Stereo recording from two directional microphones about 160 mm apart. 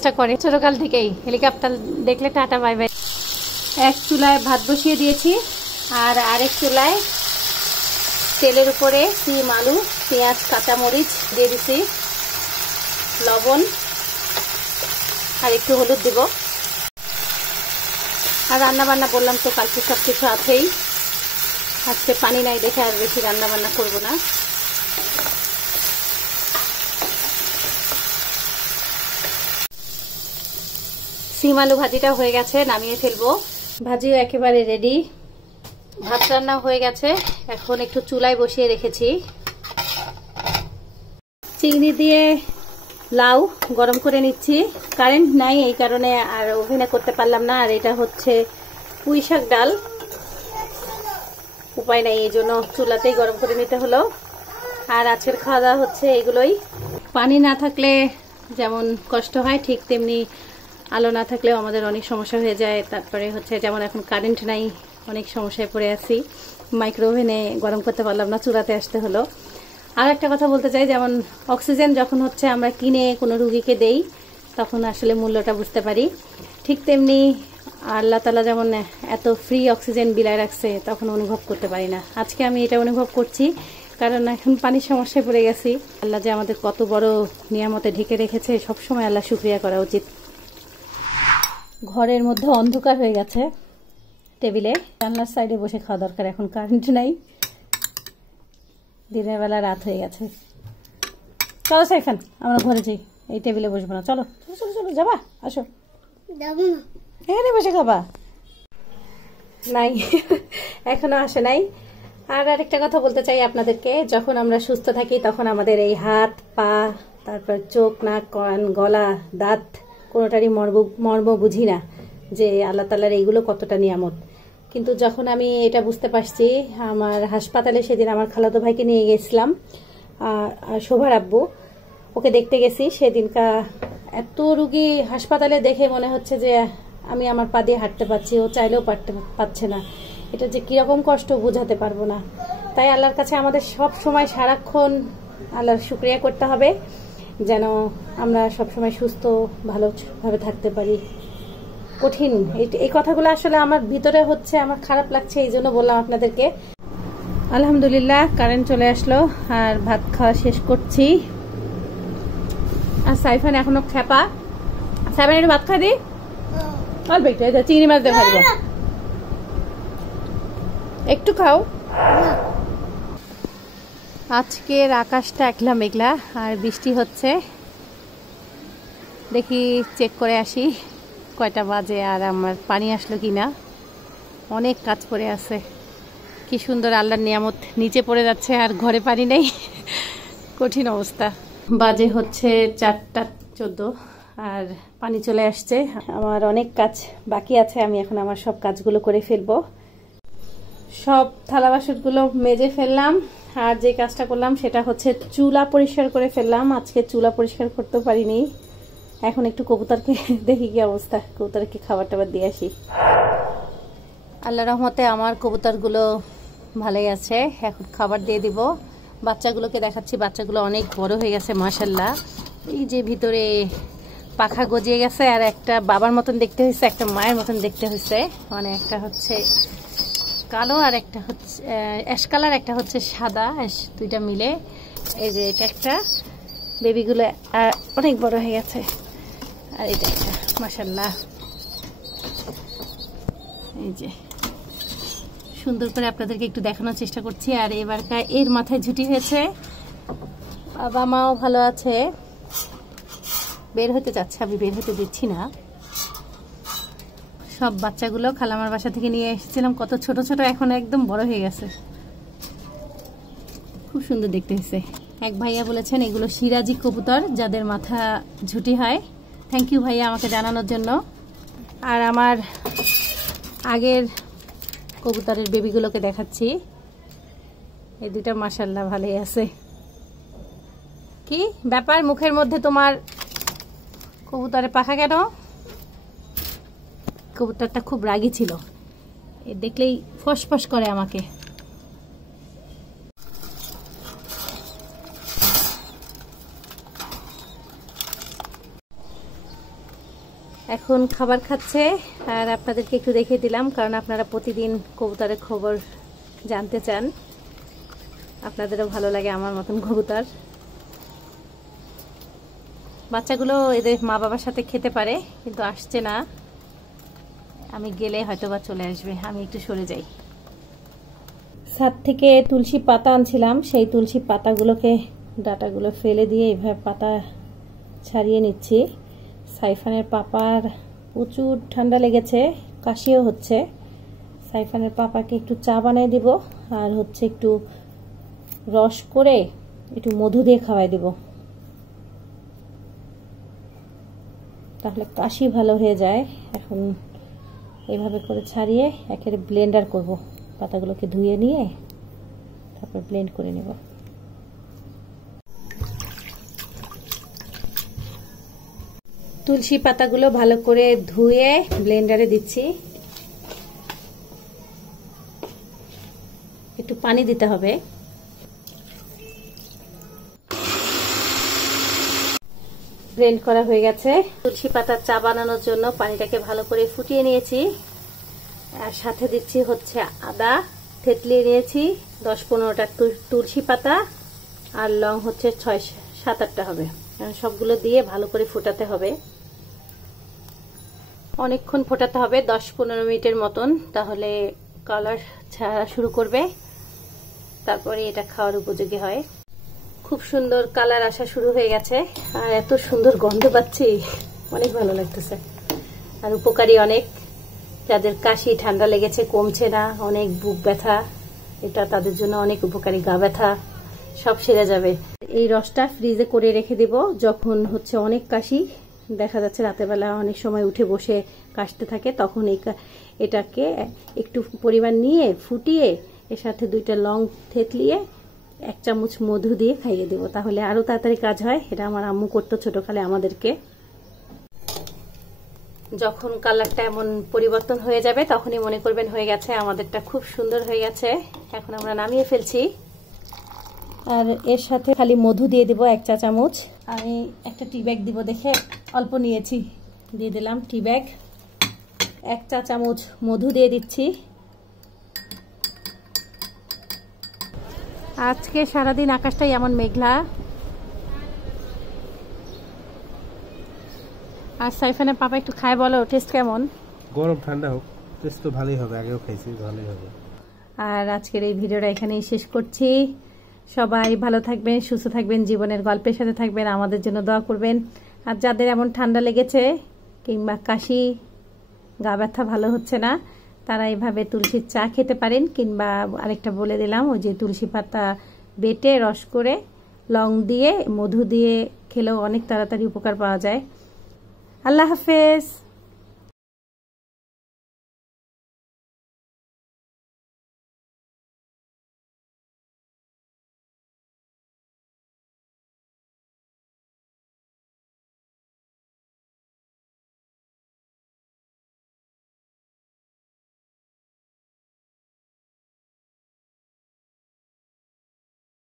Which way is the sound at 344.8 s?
45° right (ahead or behind).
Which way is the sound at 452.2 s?
20° left (ahead or behind).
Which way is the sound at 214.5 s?
15° left (ahead or behind).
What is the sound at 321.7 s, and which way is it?
A woman's voice, 35° right (ahead or behind).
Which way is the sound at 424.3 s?
10° left (ahead or behind).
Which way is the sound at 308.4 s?
10° left (ahead or behind).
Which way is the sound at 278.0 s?
15° left (ahead or behind).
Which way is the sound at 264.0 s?
20° left (ahead or behind).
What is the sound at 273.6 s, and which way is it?
A woman's voice, 15° left (ahead or behind).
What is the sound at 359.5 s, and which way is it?
Speech, 60° left (ahead or behind).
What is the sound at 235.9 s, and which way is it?
Speech, centre (ahead or behind).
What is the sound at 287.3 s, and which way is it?
Speech, 10° left (ahead or behind).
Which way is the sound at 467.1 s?
10° right (ahead or behind).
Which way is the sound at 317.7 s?
5° left (ahead or behind).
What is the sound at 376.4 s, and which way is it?
Speech, centre (ahead or behind).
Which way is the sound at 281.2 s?
20° left (ahead or behind).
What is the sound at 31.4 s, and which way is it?
Speech, 10° left (ahead or behind).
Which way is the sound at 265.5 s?
20° left (ahead or behind).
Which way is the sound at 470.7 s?
15° left (ahead or behind).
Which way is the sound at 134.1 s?
25° left (ahead or behind).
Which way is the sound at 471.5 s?
15° left (ahead or behind).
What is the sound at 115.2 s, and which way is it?
A woman's voice, 15° left (ahead or behind).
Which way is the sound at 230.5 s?
15° left (ahead or behind).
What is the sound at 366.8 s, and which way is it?
A woman's voice, 65° left (ahead or behind).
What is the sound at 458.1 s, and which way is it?
Speech, 15° left (ahead or behind).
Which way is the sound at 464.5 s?
20° left (ahead or behind).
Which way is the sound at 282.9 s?
10° left (ahead or behind).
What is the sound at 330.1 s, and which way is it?
A woman's voice, 40° right (ahead or behind).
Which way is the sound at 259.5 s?
5° left (ahead or behind).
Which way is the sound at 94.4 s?
15° left (ahead or behind).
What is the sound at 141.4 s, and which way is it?
A woman's voice, 25° left (ahead or behind).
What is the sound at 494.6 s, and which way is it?
Speech, 15° left (ahead or behind).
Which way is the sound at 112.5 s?
30° left (ahead or behind).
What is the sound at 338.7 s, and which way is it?
A woman's voice, 45° right (ahead or behind).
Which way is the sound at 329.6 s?
35° right (ahead or behind).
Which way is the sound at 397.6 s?
15° left (ahead or behind).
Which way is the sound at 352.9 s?
45° right (ahead or behind).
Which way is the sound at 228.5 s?
10° left (ahead or behind).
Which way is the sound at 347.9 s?
35° right (ahead or behind).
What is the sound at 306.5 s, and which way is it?
Speech, 10° left (ahead or behind).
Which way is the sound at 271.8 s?
Centre (ahead or behind).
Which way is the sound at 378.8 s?
10° right (ahead or behind).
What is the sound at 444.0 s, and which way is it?
A woman's voice, 30° left (ahead or behind).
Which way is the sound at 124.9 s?
30° left (ahead or behind).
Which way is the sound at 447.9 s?
25° left (ahead or behind).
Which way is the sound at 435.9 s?
10° left (ahead or behind).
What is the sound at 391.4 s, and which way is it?
A woman's voice, 10° left (ahead or behind).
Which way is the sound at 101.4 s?
20° left (ahead or behind).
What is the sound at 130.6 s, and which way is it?
A woman's voice, centre (ahead or behind).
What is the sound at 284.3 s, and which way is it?
Speech, 15° left (ahead or behind).